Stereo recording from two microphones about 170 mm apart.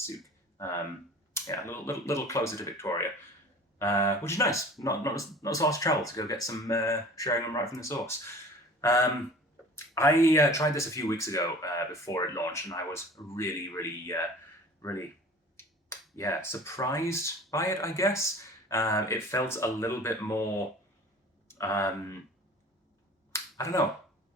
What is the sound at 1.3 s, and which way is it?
Speech, 15° left (ahead or behind).